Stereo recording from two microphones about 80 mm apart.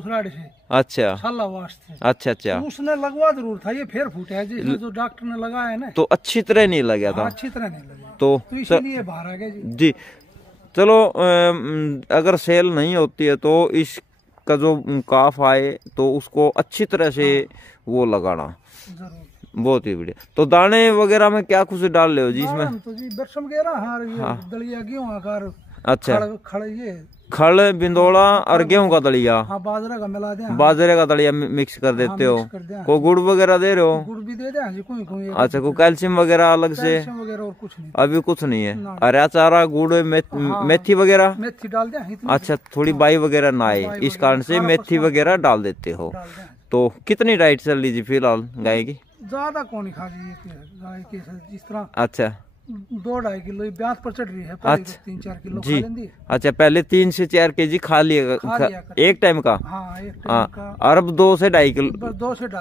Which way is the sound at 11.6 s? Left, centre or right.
Left.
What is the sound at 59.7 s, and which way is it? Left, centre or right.
A man's voice, centre.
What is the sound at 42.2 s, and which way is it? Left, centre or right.
Speech, left.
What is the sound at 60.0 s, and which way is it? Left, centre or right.
Speech, left.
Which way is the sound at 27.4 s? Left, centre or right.
Left.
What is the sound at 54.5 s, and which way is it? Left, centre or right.
A man's voice, left.